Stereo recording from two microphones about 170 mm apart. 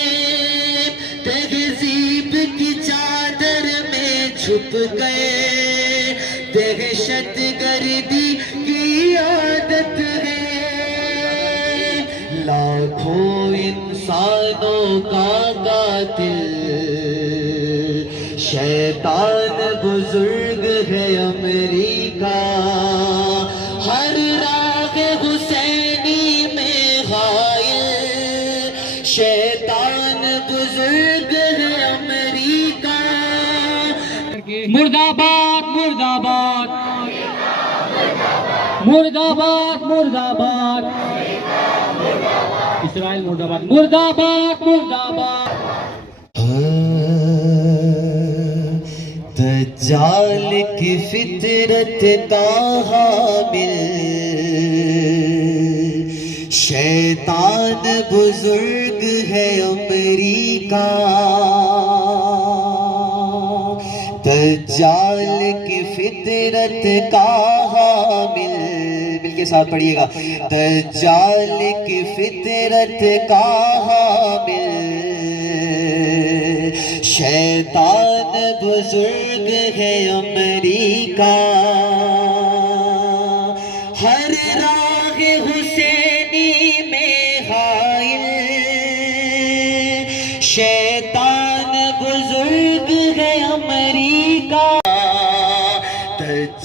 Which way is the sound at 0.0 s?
80° right.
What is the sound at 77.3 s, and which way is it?
Music, 30° left (ahead or behind).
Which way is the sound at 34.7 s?
60° left (ahead or behind).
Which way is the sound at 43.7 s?
25° left (ahead or behind).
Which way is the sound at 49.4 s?
20° left (ahead or behind).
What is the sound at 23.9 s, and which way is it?
Music, 30° left (ahead or behind).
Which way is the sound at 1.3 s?
80° right.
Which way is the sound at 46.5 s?
20° left (ahead or behind).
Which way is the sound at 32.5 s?
90° left.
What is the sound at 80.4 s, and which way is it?
Music, 50° left (ahead or behind).